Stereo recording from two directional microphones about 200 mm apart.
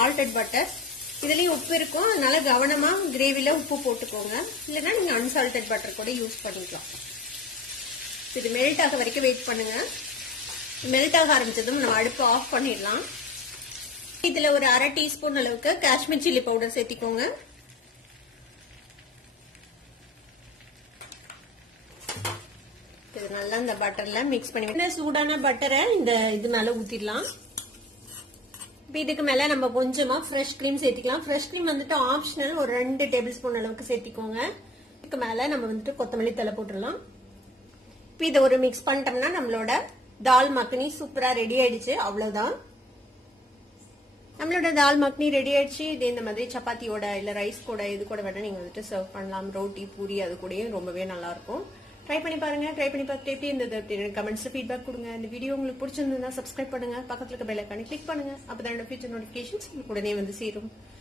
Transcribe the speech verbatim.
Salted butter. இதுலயும் உப்பு இருக்கும், அதனால கவனமா கிரேவில உப்பு போட்டுக்கோங்க. இல்லைன்னா நீங்க அன்சால்டட் பட்டர் கூட யூஸ் பண்ணிக்கலாம். இது மெல்ட் ஆக வரைக்கும் வெயிட் பண்ணுங்க. மெல்ட் ஆக ஆரம்பிச்சதும் நம்ம அடுப்பு ஆஃப் பண்ணிடலாம். இதுல ஒரு அரை டீஸ்பூன் அளவுக்கு காஷ்மீர் சில்லி பவுடர் சேர்த்திக்கோங்க. இது நல்லா இந்த பட்டர்ல மிக்ஸ் பண்ணி சூடான பட்டரை இந்த இது மேல ஊத்திடலாம். இதுக்கு மேல நம்ம கொஞ்சமா ஃப்ரெஷ் கிரீம் சேர்த்திக்கலாம். ஃப்ரெஷ் கிரீம் வந்துட்டு ஆப்ஷனல், ஒரு ரெண்டு டேபிள் ஸ்பூன் அளவுக்கு சேர்த்திக்கோங்க. இதுக்கு மேல நம்ம வந்துட்டு கொத்தமல்லி தலை போட்டுடலாம். இப்ப இதை ஒரு மிக்ஸ் பண்ணிட்டோம்னா நம்மளோட தால் மக்னி சூப்பரா ரெடி ஆயிடுச்சு. அவ்வளவுதான், நம்மளோட தால் மக்னி ரெடி ஆயிடுச்சு. இது இந்த மாதிரி சப்பாத்தியோட இல்ல ரைஸ் கூட இது கூட வேணா நீங்க வந்துட்டு சர்வ் பண்ணலாம். ரோட்டி பூரி அது கூடயும் ரொம்பவே நல்லா இருக்கும். ட்ரை பண்ணி பாருங்க. ட்ரை பண்ணி பார்த்துட்டு எப்படி இருந்தது அப்படின்னு கமெண்ட்ஸ்ல ஃபீட்பேக் கொடுங்க. இந்த வீடியோ உங்களுக்கு பிடிச்சிருந்தா சப்ஸ்கிரைப் பண்ணுங்க, பக்கத்துல இருக்க பெல் ஐகானை கிளிக் பண்ணுங்க. அப்பதான் ஃபியூச்சர் நோட்டிபிகேஷன்ஸ் உடனே வந்து சேரும்.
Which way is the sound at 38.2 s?
Centre (ahead or behind).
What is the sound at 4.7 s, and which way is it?
A woman's voice, 45° left (ahead or behind).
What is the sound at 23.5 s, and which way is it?
Speech, 40° left (ahead or behind).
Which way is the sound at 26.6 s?
5° right (ahead or behind).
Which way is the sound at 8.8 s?
50° left (ahead or behind).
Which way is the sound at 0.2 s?
45° left (ahead or behind).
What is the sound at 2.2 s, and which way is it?
A woman's voice, 45° left (ahead or behind).